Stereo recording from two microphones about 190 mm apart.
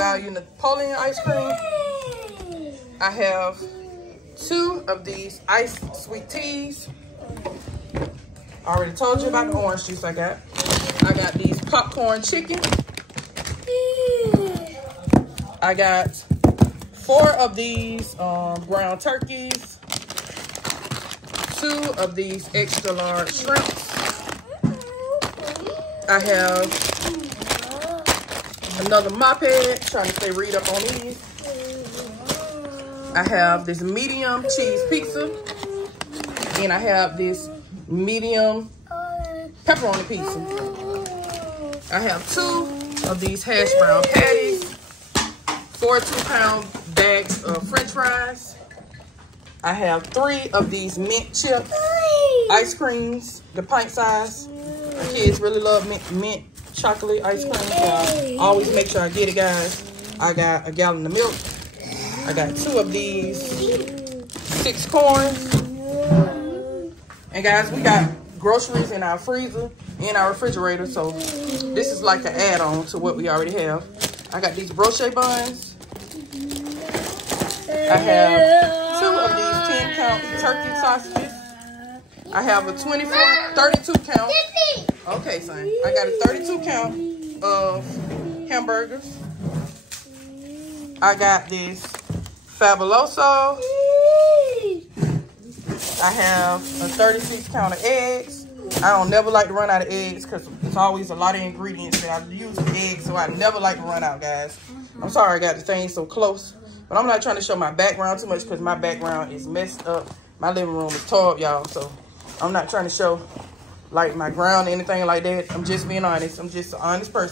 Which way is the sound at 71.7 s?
25° right (ahead or behind).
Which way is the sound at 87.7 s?
5° right (ahead or behind).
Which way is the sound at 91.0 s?
30° right (ahead or behind).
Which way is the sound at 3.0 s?
Centre (ahead or behind).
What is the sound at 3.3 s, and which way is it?
Speech, 20° right (ahead or behind).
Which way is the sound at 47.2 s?
Centre (ahead or behind).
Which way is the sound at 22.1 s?
25° right (ahead or behind).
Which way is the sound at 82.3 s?
25° right (ahead or behind).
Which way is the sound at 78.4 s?
45° right (ahead or behind).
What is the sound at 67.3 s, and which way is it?
Speech, 5° right (ahead or behind).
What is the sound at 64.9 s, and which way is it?
Speech, 25° right (ahead or behind).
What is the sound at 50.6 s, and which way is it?
Speech, 20° right (ahead or behind).